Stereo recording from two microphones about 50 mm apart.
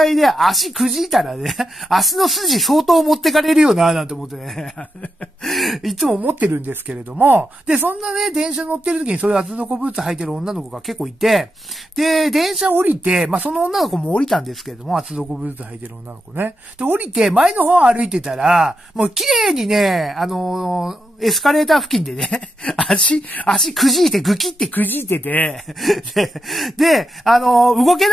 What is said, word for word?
回ね、足くじいたらね、足の筋相当持ってかれるよな、なんて思ってね。いつも思ってるんですけれども、で、そんなね、電車乗ってる時にそういう厚底ブーツ履いてる女の子が結構いて、で、電車降りて、まあ、その女の子も降りたんですけれども、厚底ブーツ履いてる女の子ね。で、降りて、前の方歩いてたら、もう綺麗にね、あのー、エスカレーター付近でね、足、足くじいて、ぐきってくじいてて、で、で、あのー、動けない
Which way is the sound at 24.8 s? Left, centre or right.
Left.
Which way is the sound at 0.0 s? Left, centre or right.
Centre.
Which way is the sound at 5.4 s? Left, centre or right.
Centre.